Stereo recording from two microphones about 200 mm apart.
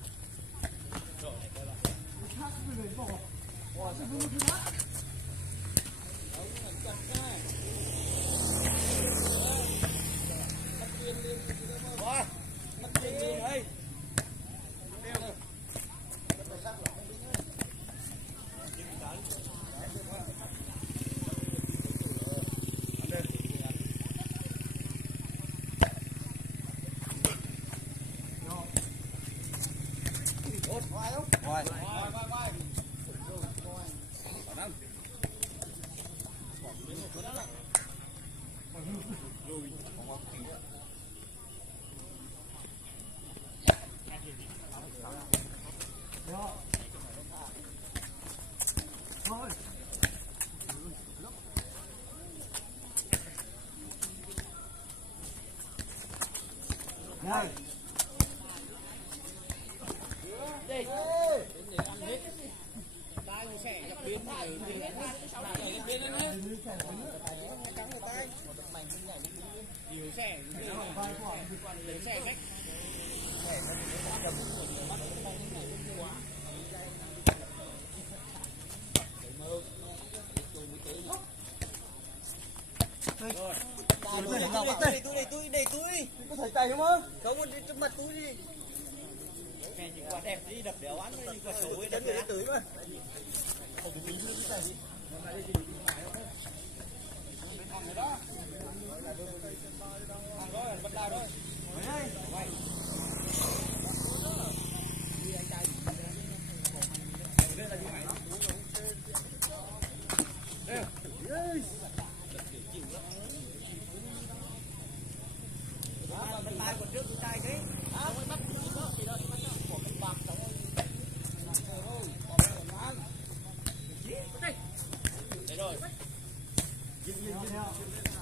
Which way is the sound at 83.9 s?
25° left (ahead or behind).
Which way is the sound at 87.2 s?
60° left (ahead or behind).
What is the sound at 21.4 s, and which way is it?
Vehicle, 10° left (ahead or behind).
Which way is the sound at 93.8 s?
25° right (ahead or behind).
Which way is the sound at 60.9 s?
20° right (ahead or behind).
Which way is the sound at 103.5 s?
Centre (ahead or behind).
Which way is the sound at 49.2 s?
10° right (ahead or behind).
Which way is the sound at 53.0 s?
10° left (ahead or behind).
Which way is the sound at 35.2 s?
45° right (ahead or behind).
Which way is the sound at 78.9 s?
Centre (ahead or behind).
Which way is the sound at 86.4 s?
20° right (ahead or behind).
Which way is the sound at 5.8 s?
10° right (ahead or behind).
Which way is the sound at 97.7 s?
25° right (ahead or behind).